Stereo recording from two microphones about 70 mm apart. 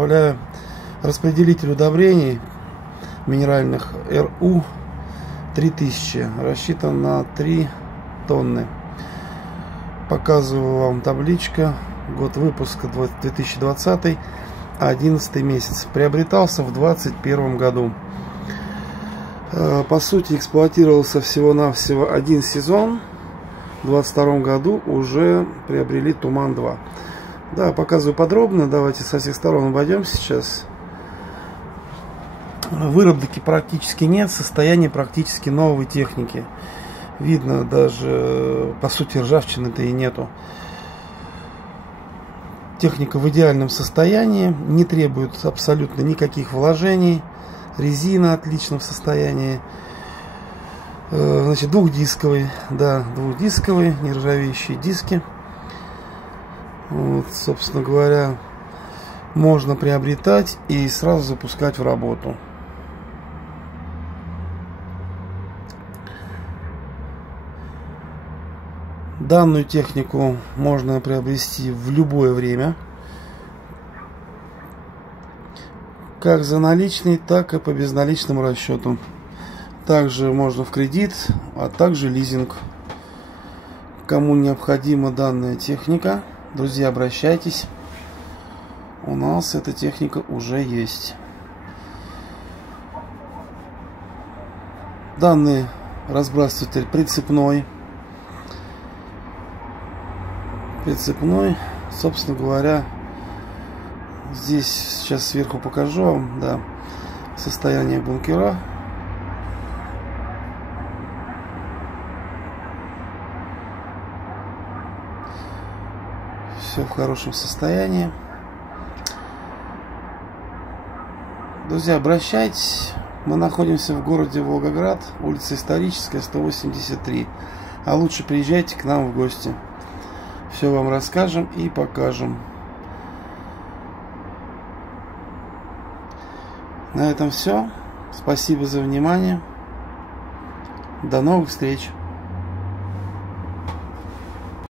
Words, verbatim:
Добавляю распределитель удобрений минеральных эр у три тысячи, рассчитан на три тонны. Показываю вам табличка, год выпуска две тысячи двадцатый, одиннадцатый месяц. Приобретался в двадцать первом году. По сути, эксплуатировался всего-навсего один сезон. В двадцать втором году уже приобрели Туман два. Да, показываю подробно. Давайте со всех сторон обойдем сейчас. Выработки практически нет, состояние практически новой техники. Видно, даже по сути ржавчины-то и нету. Техника в идеальном состоянии, не требует абсолютно никаких вложений. Резина отлично в состоянии. Значит, двухдисковый, да, двухдисковый, нержавеющие диски. Вот, собственно говоря, можно приобретать и сразу запускать в работу. Данную технику можно приобрести в любое время, как за наличный, так и по безналичному расчету. Также можно в кредит, а также лизинг. Кому необходима данная техника, друзья, обращайтесь. У нас эта техника уже есть. Данный разбрасыватель прицепной. Прицепной, собственно говоря, здесь сейчас сверху покажу вам, да, состояние бункера. Все в хорошем состоянии. Друзья, обращайтесь. Мы находимся в городе Волгоград, улица Историческая, сто восемьдесят три. А лучше приезжайте к нам в гости. Все вам расскажем и покажем. На этом все. Спасибо за внимание. До новых встреч.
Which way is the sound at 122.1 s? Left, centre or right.
Right.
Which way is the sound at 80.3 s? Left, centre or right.
Right.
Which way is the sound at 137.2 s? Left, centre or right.
Right.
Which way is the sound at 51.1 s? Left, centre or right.
Right.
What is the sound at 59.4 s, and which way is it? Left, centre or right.
Speech, right.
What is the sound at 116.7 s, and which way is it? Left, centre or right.
Speech, right.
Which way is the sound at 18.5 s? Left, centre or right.
Right.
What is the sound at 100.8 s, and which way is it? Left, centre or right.
Speech, right.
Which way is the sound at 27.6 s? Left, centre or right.
Right.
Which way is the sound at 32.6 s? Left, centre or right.
Right.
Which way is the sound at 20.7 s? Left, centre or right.
Right.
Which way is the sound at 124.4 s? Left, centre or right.
Right.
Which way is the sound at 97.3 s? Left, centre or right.
Right.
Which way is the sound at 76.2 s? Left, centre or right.
Right.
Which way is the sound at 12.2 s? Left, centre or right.
Right.